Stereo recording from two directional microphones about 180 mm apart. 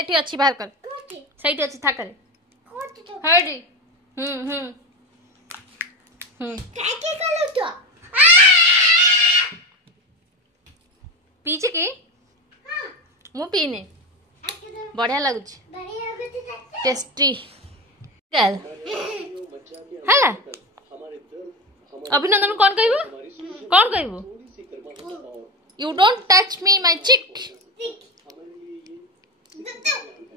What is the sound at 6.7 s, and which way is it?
A child's voice, 40° right (ahead or behind).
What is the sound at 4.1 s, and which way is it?
A woman's voice, 15° right (ahead or behind).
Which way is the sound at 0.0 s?
25° right (ahead or behind).